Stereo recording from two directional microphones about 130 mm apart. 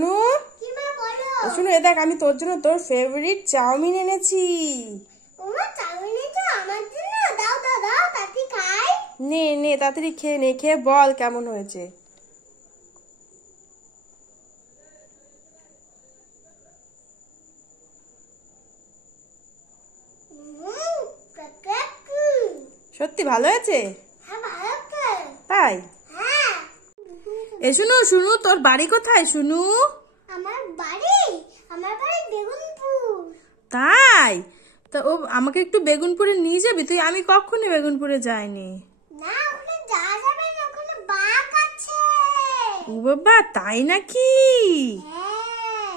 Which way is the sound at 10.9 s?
90° left.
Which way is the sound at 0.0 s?
25° left (ahead or behind).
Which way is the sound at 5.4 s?
20° left (ahead or behind).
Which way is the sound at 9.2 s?
35° left (ahead or behind).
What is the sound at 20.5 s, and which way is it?
Babbling, 20° left (ahead or behind).